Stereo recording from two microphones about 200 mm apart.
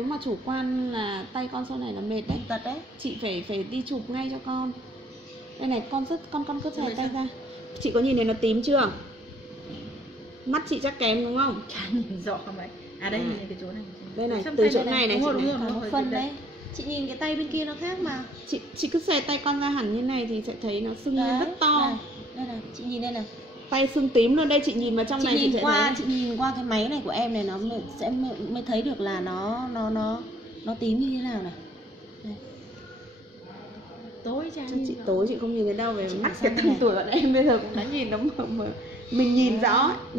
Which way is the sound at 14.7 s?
35° right (ahead or behind).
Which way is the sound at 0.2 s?
25° right (ahead or behind).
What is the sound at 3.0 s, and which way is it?
A woman's voice, 25° right (ahead or behind).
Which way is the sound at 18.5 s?
30° right (ahead or behind).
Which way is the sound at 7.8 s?
30° right (ahead or behind).